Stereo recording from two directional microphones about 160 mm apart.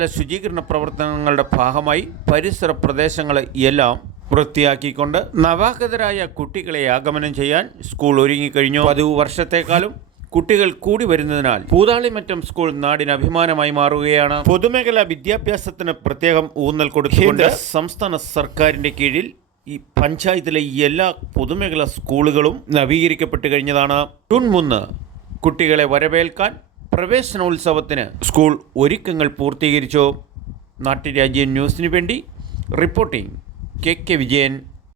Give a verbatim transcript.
ശുചീകരണ പ്രവർത്തനങ്ങളുടെ ഭാഗമായി പരിസര പ്രദേശങ്ങളെല്ലാം വൃത്തിയാക്കിക്കൊണ്ട് നവാഗതരായ കുട്ടികളെ ആഗമനം ചെയ്യാൻ സ്കൂൾ ഒരുങ്ങിക്കഴിഞ്ഞു. പതിവ് വർഷത്തെക്കാളും കുട്ടികൾ കൂടി വരുന്നതിനാൽ പൂതാളിമറ്റം സ്കൂൾ നാടിന് അഭിമാനമായി മാറുകയാണ്. പൊതുമേഖലാ വിദ്യാഭ്യാസത്തിന് പ്രത്യേകം ഊന്നൽ കൊടുത്തുകൊണ്ട് സംസ്ഥാന സർക്കാരിന്റെ കീഴിൽ ഈ പഞ്ചായത്തിലെ എല്ലാ പൊതുമേഖലാ സ്കൂളുകളും നവീകരിക്കപ്പെട്ടു കഴിഞ്ഞതാണ്. ജൂൺ മൂന്ന് കുട്ടികളെ വരവേൽക്കാൻ പ്രവേശനോത്സവത്തിന് സ്കൂൾ ഒരുക്കങ്ങൾ പൂർത്തീകരിച്ചു. നാട്ടുരാജ്യം ന്യൂസിനു വേണ്ടി റിപ്പോർട്ടിംഗ് കെ കെ വിജയൻ.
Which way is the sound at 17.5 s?
45° right (ahead or behind).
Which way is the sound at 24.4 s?
30° right (ahead or behind).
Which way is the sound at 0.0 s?
50° right (ahead or behind).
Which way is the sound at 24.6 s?
45° right (ahead or behind).